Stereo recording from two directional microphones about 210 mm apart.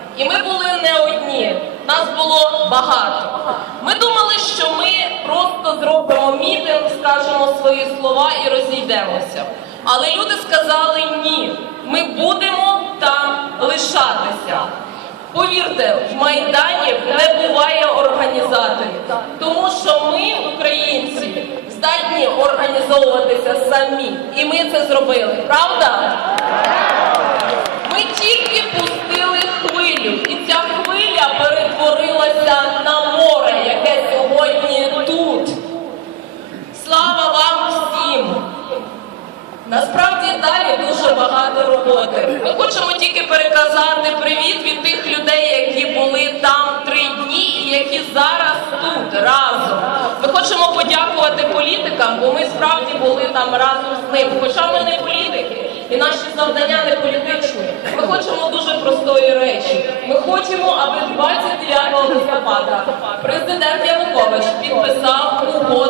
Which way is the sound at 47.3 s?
25° right (ahead or behind).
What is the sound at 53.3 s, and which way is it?
A man's voice, 5° left (ahead or behind).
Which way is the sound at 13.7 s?
5° right (ahead or behind).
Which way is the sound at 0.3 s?
5° right (ahead or behind).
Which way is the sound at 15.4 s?
5° right (ahead or behind).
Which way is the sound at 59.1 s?
30° left (ahead or behind).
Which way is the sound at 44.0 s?
45° right (ahead or behind).